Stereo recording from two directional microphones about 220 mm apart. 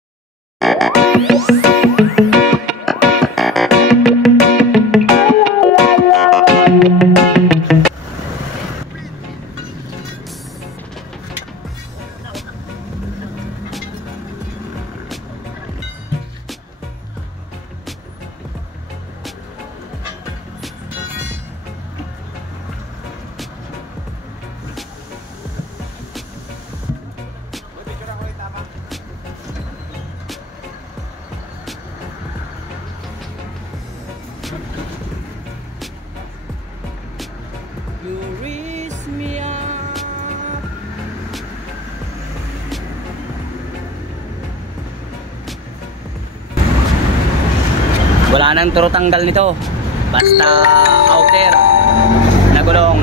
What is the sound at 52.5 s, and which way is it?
Speech, 25° right (ahead or behind).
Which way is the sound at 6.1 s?
Centre (ahead or behind).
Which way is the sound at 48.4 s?
25° right (ahead or behind).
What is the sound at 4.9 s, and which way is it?
Music, centre (ahead or behind).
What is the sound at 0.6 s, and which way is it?
Music, centre (ahead or behind).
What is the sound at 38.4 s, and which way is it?
Music, 30° right (ahead or behind).